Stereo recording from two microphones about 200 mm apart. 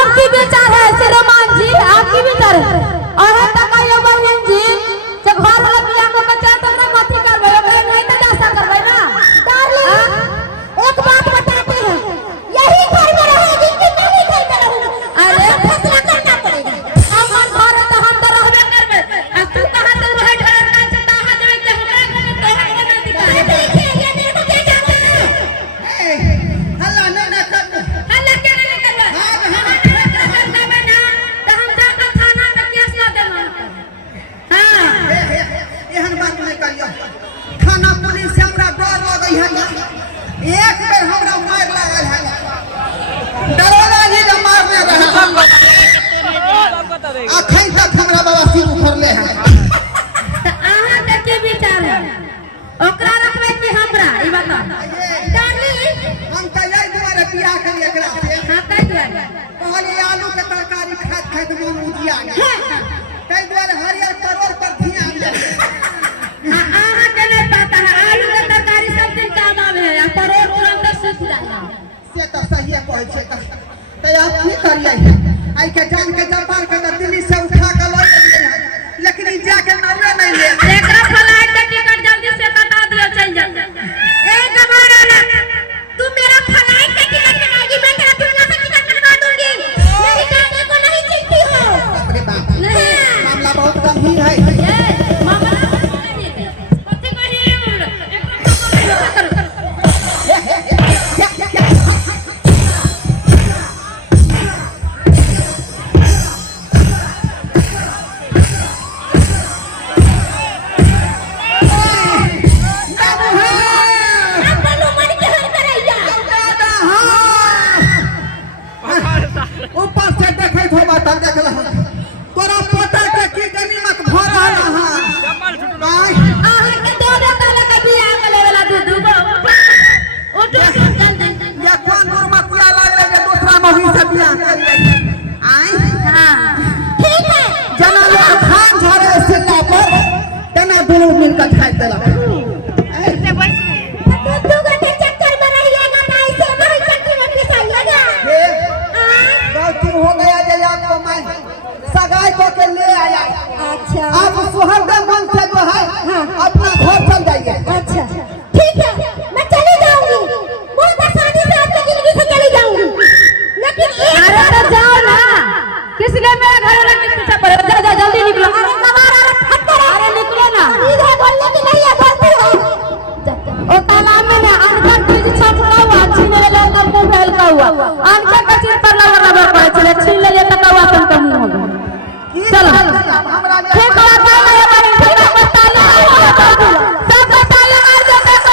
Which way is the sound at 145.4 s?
25° right (ahead or behind).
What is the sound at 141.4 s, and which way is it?
Music, 20° right (ahead or behind).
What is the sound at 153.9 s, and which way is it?
Music, 15° right (ahead or behind).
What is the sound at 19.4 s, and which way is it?
Music, 45° right (ahead or behind).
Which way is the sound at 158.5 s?
15° right (ahead or behind).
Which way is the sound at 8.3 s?
20° right (ahead or behind).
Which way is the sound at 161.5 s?
15° right (ahead or behind).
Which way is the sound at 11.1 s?
20° right (ahead or behind).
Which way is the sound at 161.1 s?
35° right (ahead or behind).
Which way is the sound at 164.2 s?
20° right (ahead or behind).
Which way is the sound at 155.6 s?
15° right (ahead or behind).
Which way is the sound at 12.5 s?
20° right (ahead or behind).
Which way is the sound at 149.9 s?
25° right (ahead or behind).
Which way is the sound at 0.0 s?
25° right (ahead or behind).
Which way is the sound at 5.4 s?
30° right (ahead or behind).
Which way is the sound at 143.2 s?
15° left (ahead or behind).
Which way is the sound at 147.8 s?
15° right (ahead or behind).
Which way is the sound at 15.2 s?
20° right (ahead or behind).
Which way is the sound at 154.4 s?
35° right (ahead or behind).